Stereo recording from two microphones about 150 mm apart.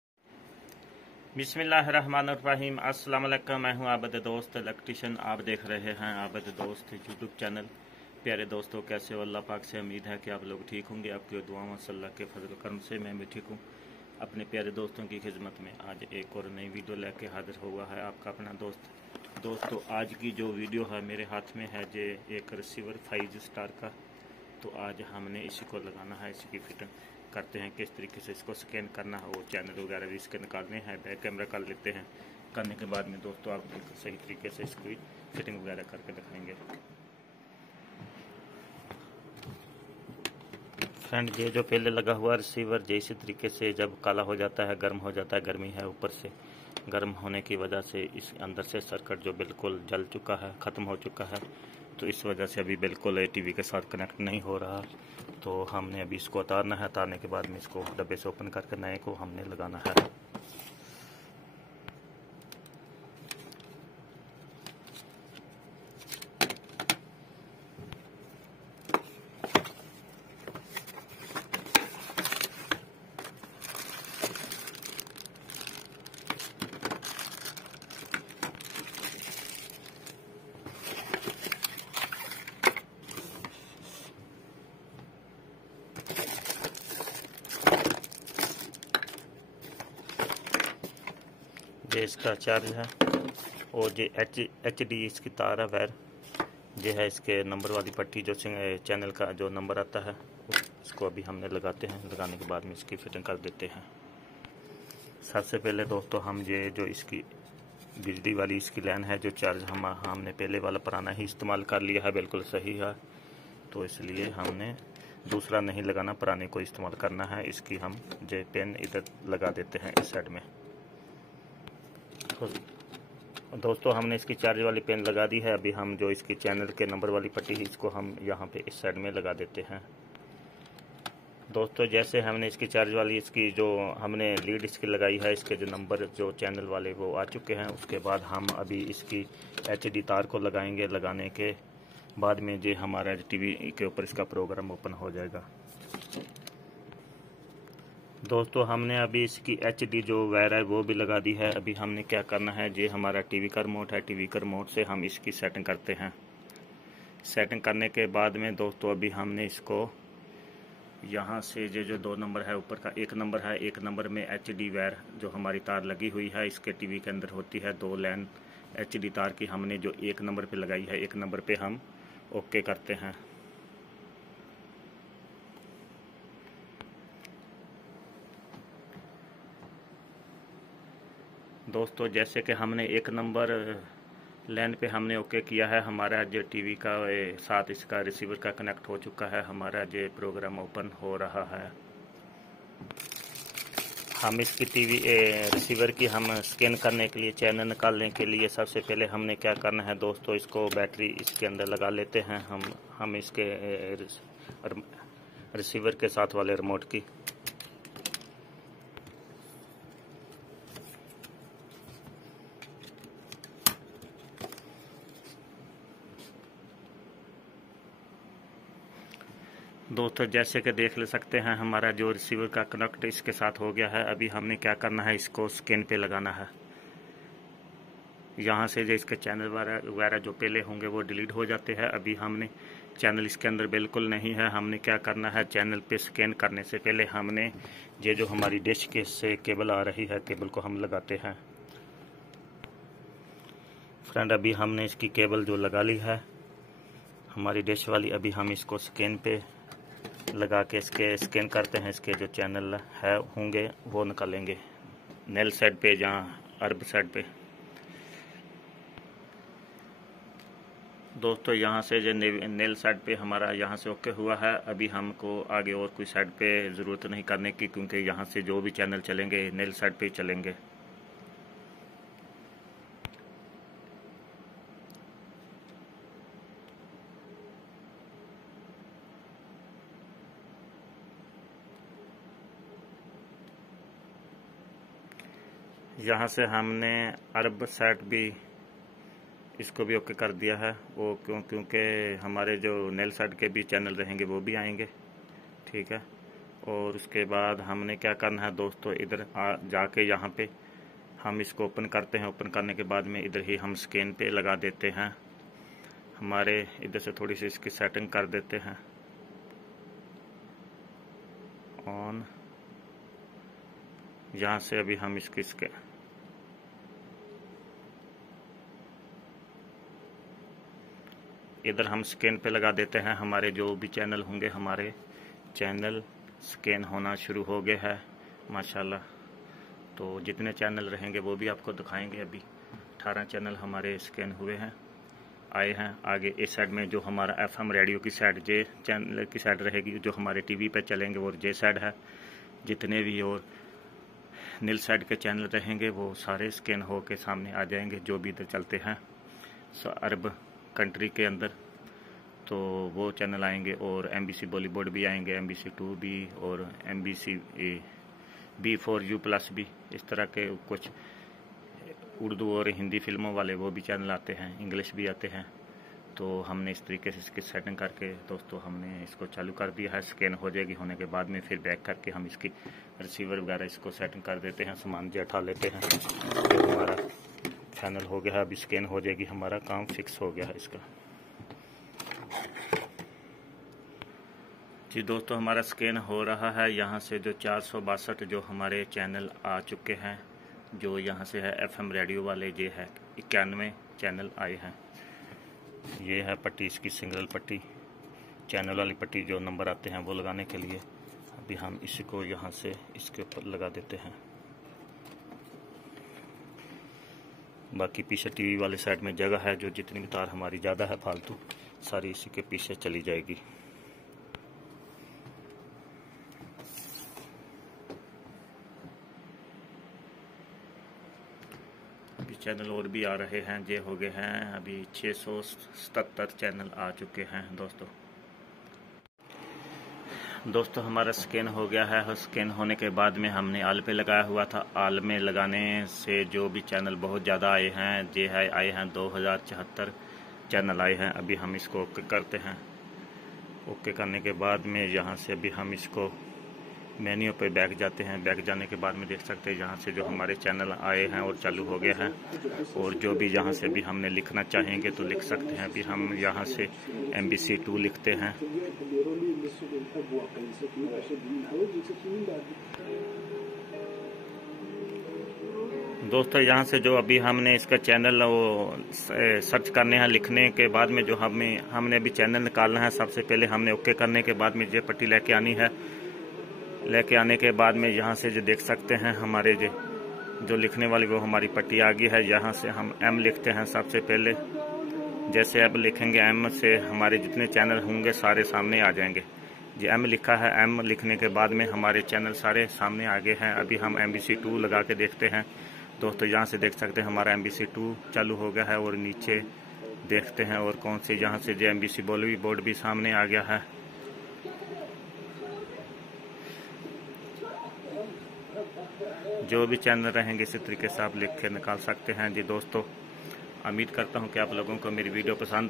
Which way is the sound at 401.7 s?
10° right (ahead or behind).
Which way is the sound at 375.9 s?
5° right (ahead or behind).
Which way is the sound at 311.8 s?
10° right (ahead or behind).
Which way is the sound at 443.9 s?
10° right (ahead or behind).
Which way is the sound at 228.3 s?
10° right (ahead or behind).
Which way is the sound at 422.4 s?
Centre (ahead or behind).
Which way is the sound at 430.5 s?
5° right (ahead or behind).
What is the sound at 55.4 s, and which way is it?
Speech, 5° right (ahead or behind).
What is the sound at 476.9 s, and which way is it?
Speech, 10° right (ahead or behind).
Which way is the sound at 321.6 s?
5° right (ahead or behind).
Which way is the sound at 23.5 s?
5° left (ahead or behind).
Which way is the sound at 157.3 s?
10° right (ahead or behind).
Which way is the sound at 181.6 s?
5° right (ahead or behind).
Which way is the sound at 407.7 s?
10° right (ahead or behind).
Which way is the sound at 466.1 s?
10° right (ahead or behind).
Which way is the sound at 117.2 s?
5° right (ahead or behind).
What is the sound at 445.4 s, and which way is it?
Speech, 10° right (ahead or behind).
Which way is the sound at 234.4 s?
10° right (ahead or behind).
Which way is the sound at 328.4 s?
10° right (ahead or behind).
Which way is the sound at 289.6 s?
15° right (ahead or behind).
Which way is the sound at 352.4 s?
5° right (ahead or behind).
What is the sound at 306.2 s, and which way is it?
Speech, 10° right (ahead or behind).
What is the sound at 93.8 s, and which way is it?
Speech, 5° right (ahead or behind).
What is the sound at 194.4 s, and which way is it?
Speech, 10° right (ahead or behind).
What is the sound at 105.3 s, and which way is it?
Speech, 10° right (ahead or behind).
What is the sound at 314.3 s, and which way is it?
Speech, 10° right (ahead or behind).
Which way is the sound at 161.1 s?
Centre (ahead or behind).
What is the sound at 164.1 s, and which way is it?
Speech, 5° right (ahead or behind).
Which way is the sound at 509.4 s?
15° right (ahead or behind).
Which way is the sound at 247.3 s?
10° right (ahead or behind).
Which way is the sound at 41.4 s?
5° right (ahead or behind).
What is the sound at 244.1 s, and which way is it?
Speech, 10° right (ahead or behind).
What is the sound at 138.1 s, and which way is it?
Speech, centre (ahead or behind).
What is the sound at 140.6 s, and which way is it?
Speech, 10° right (ahead or behind).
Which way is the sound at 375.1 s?
15° right (ahead or behind).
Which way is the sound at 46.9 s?
10° right (ahead or behind).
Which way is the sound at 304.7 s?
10° right (ahead or behind).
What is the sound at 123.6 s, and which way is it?
Speech, 10° right (ahead or behind).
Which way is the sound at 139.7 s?
10° right (ahead or behind).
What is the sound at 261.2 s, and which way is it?
A man's voice, 10° right (ahead or behind).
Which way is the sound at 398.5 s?
10° right (ahead or behind).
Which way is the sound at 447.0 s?
10° right (ahead or behind).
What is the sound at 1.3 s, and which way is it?
Speech, 5° right (ahead or behind).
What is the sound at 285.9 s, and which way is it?
Speech, 15° right (ahead or behind).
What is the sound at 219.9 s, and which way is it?
Speech, 10° right (ahead or behind).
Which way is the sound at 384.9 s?
5° right (ahead or behind).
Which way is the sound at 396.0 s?
10° right (ahead or behind).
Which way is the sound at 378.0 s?
5° right (ahead or behind).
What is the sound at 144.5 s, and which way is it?
Speech, 5° right (ahead or behind).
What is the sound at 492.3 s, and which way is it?
Speech, 5° right (ahead or behind).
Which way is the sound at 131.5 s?
5° right (ahead or behind).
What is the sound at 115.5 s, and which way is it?
Speech, 5° right (ahead or behind).